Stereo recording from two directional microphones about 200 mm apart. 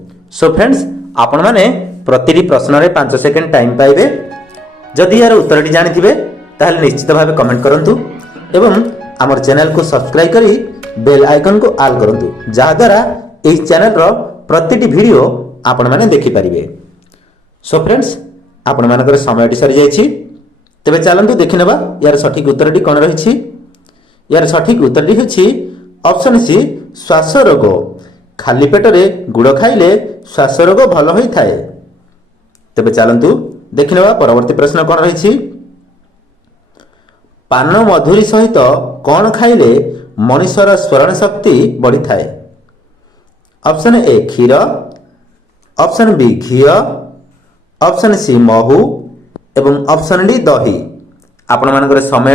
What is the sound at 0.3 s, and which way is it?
Speech, 5° right (ahead or behind).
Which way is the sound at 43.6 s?
20° left (ahead or behind).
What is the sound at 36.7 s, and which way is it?
A man's voice, 25° left (ahead or behind).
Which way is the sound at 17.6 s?
30° left (ahead or behind).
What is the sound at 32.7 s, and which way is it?
Speech, 20° left (ahead or behind).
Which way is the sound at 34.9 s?
25° left (ahead or behind).